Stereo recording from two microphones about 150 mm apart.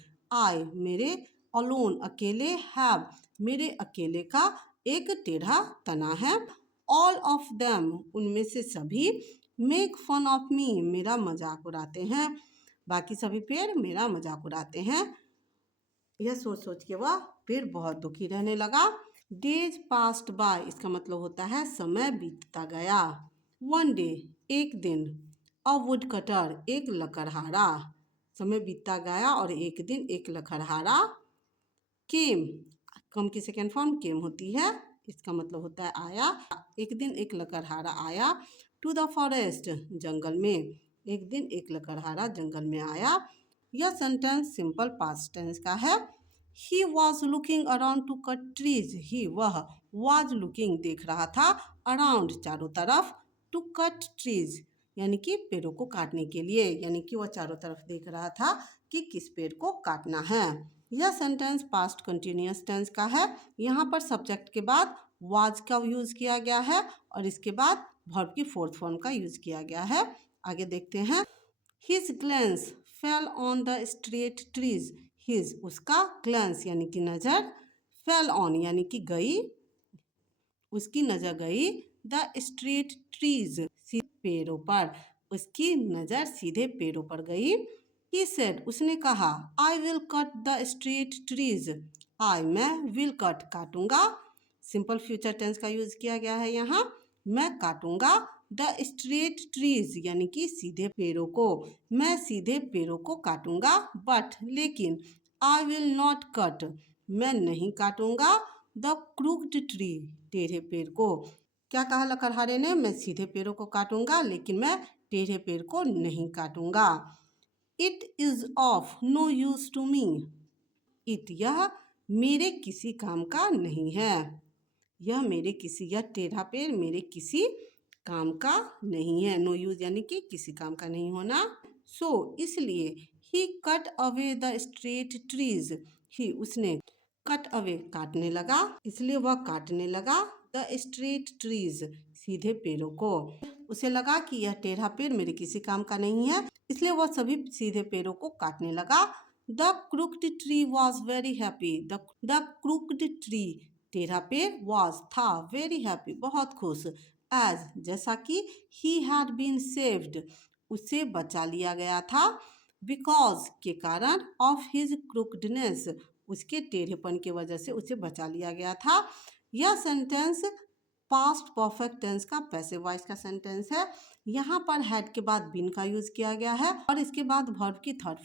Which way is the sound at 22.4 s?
35° right (ahead or behind).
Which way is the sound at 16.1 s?
20° right (ahead or behind).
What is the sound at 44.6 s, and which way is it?
A woman's voice, 35° right (ahead or behind).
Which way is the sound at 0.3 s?
35° right (ahead or behind).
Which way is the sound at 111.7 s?
30° right (ahead or behind).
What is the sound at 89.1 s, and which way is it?
A woman's voice, 35° right (ahead or behind).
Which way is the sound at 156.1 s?
40° right (ahead or behind).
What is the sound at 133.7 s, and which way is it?
Speech, 40° right (ahead or behind).